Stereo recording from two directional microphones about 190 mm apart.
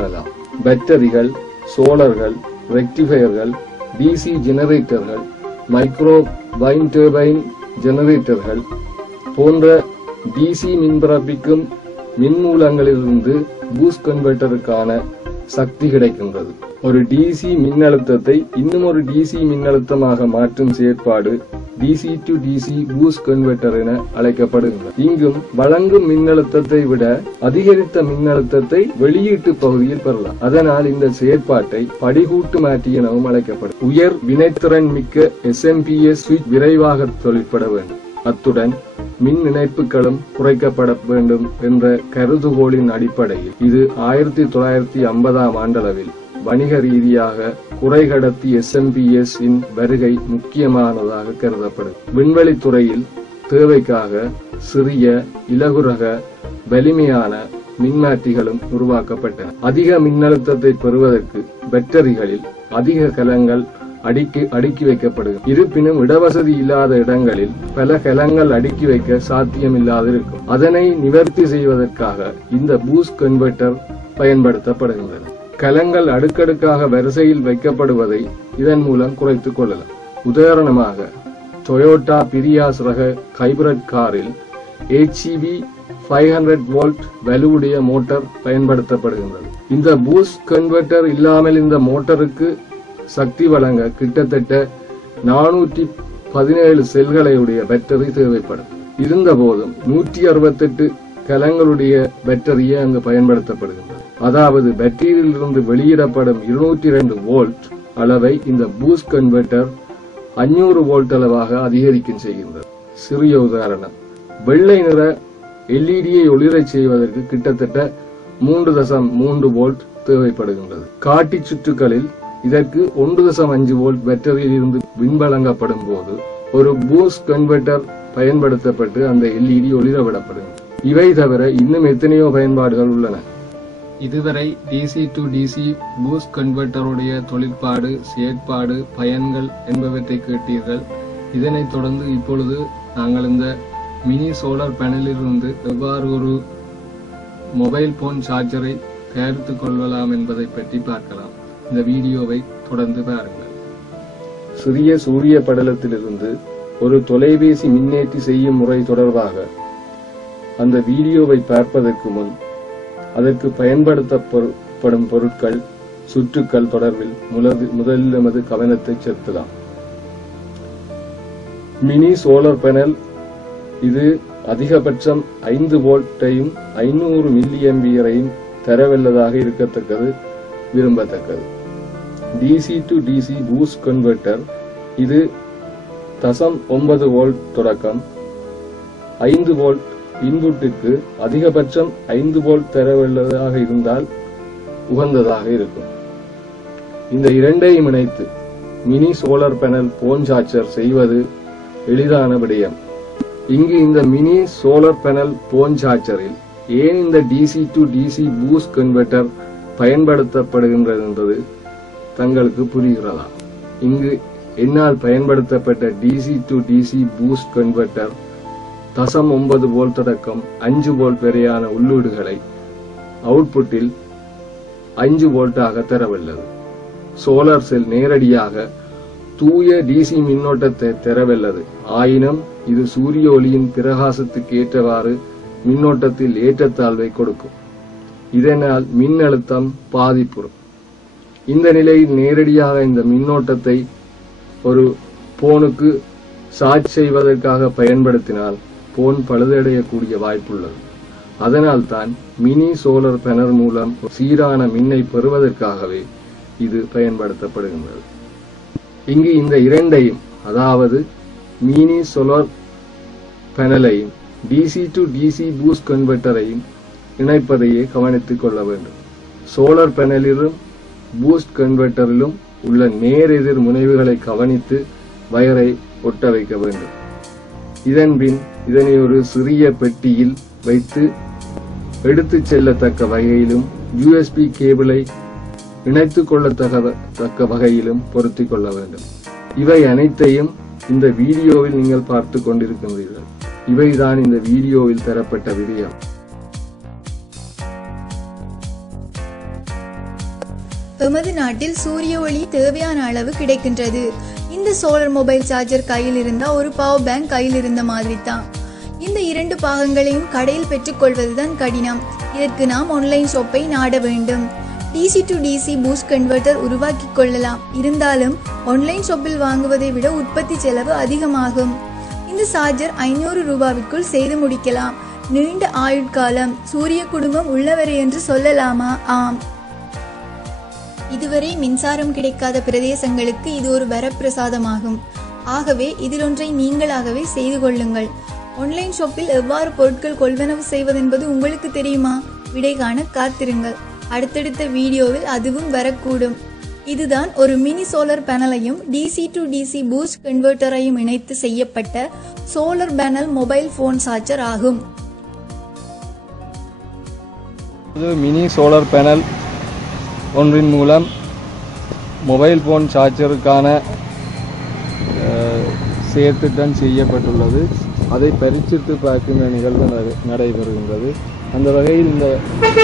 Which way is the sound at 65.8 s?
15° left (ahead or behind).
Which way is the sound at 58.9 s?
15° left (ahead or behind).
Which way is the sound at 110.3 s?
15° left (ahead or behind).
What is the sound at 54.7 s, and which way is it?
Speech, 10° left (ahead or behind).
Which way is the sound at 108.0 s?
15° left (ahead or behind).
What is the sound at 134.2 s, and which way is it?
Speech, 15° right (ahead or behind).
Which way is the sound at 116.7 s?
10° left (ahead or behind).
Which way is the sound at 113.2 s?
15° left (ahead or behind).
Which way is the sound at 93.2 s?
15° left (ahead or behind).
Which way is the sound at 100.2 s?
15° left (ahead or behind).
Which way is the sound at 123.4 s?
15° left (ahead or behind).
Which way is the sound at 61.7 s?
15° left (ahead or behind).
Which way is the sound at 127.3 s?
10° left (ahead or behind).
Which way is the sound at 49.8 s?
15° left (ahead or behind).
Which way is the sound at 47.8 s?
15° left (ahead or behind).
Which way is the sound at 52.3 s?
15° left (ahead or behind).